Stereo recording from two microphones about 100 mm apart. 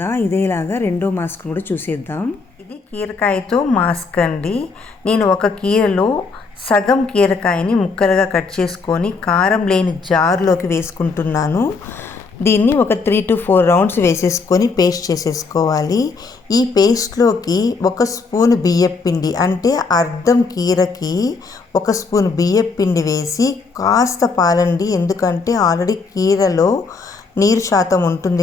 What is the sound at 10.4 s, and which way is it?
A woman's voice, 30° left (ahead or behind).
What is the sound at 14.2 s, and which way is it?
Speech, 35° left (ahead or behind).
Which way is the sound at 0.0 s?
25° left (ahead or behind).